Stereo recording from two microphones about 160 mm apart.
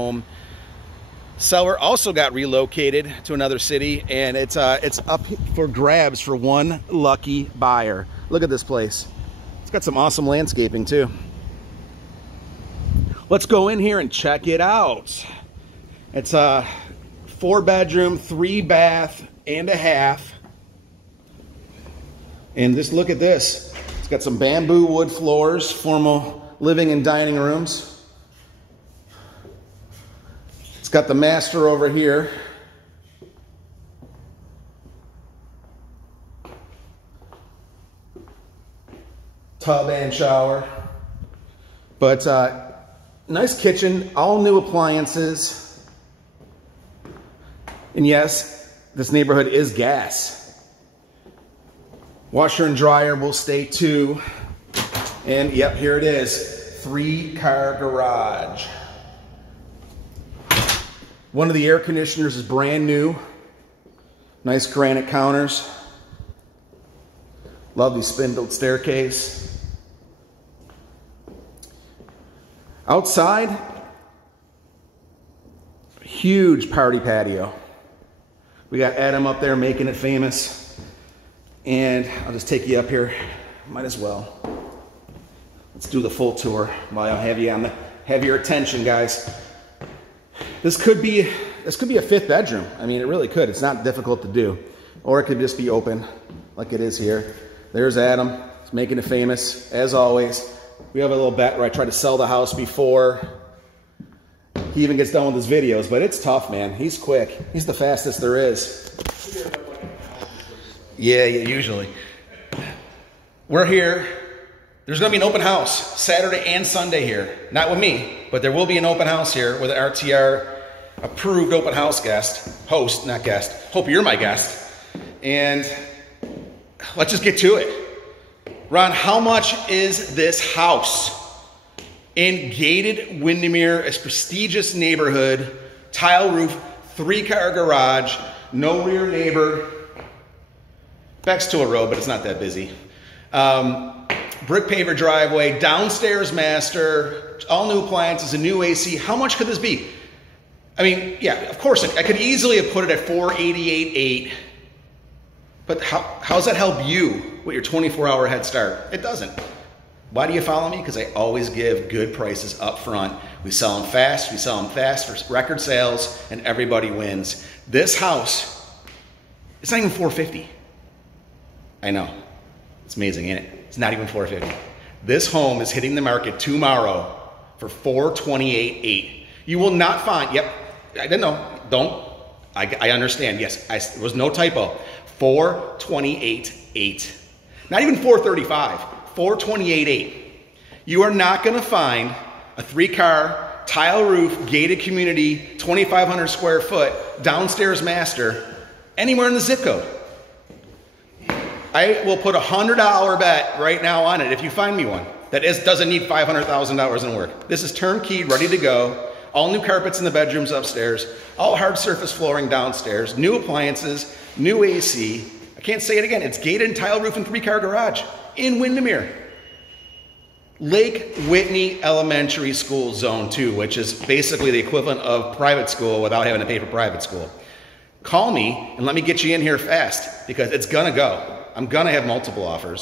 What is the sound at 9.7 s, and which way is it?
A man's voice, 60° right (ahead or behind).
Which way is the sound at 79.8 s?
45° right (ahead or behind).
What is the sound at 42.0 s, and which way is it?
A man's voice, 35° right (ahead or behind).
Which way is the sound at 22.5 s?
55° right (ahead or behind).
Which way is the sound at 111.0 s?
25° left (ahead or behind).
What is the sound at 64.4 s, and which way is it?
A man's voice, 30° right (ahead or behind).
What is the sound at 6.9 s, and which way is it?
Speech, 50° right (ahead or behind).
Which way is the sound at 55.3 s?
40° right (ahead or behind).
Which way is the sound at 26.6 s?
20° right (ahead or behind).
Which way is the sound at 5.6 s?
80° right.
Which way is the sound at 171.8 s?
5° left (ahead or behind).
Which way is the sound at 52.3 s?
45° right (ahead or behind).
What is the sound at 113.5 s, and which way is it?
A man's voice, 10° left (ahead or behind).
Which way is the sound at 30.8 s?
20° right (ahead or behind).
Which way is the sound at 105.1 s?
45° right (ahead or behind).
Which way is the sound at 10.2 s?
25° right (ahead or behind).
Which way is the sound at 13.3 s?
40° right (ahead or behind).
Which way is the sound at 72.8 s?
35° right (ahead or behind).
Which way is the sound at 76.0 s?
40° right (ahead or behind).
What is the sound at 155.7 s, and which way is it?
A man's voice, centre (ahead or behind).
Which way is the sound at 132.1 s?
5° left (ahead or behind).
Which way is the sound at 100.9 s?
45° right (ahead or behind).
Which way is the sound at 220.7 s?
5° left (ahead or behind).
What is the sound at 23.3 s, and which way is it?
A man's voice, 60° right (ahead or behind).